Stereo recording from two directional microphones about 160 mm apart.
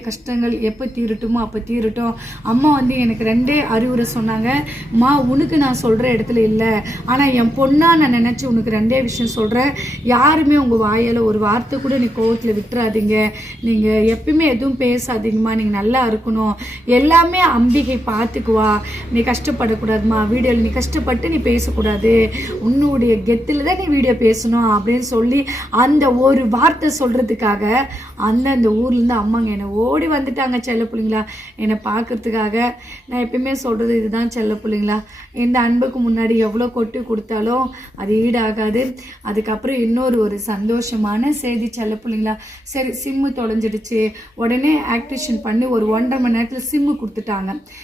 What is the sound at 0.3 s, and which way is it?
A woman's voice, 15° right (ahead or behind).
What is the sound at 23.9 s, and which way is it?
A woman's voice, 20° right (ahead or behind).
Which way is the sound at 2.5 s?
15° right (ahead or behind).